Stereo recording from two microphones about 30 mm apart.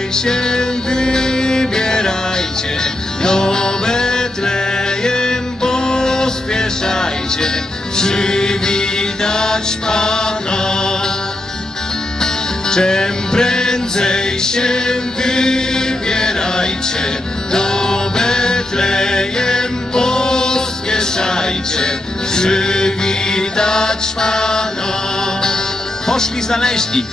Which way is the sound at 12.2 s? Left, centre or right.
Left.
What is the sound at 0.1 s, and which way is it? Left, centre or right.
Music, left.